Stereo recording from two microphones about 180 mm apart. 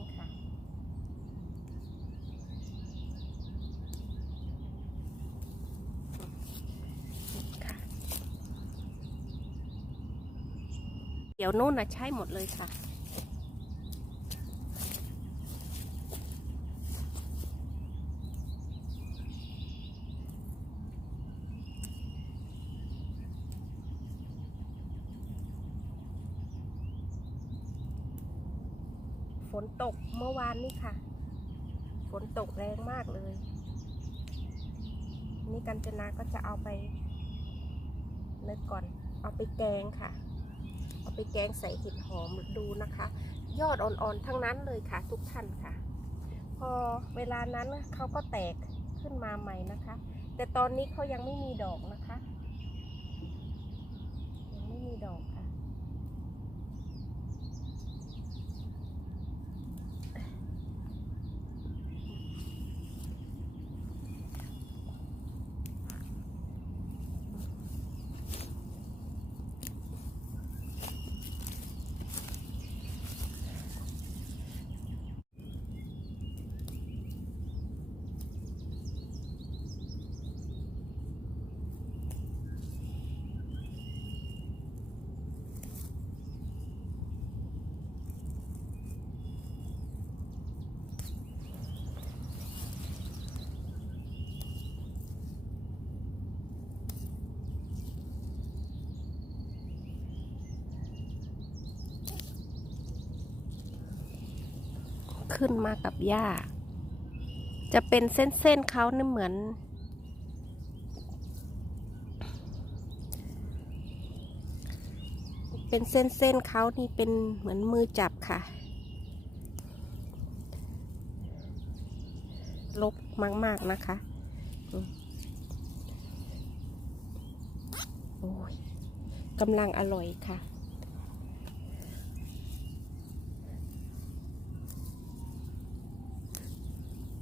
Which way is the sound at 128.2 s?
25° left (ahead or behind).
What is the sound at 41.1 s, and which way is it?
Speech, 20° left (ahead or behind).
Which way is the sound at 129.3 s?
30° left (ahead or behind).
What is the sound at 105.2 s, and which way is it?
A woman's voice, 5° left (ahead or behind).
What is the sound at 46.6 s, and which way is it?
Speech, 5° left (ahead or behind).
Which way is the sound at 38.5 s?
10° left (ahead or behind).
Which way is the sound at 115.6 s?
20° left (ahead or behind).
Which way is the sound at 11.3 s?
10° left (ahead or behind).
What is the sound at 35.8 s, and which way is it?
Speech, 10° left (ahead or behind).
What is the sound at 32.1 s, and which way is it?
Speech, 10° left (ahead or behind).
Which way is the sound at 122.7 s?
20° left (ahead or behind).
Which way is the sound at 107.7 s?
10° left (ahead or behind).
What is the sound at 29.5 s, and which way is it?
Speech, 10° left (ahead or behind).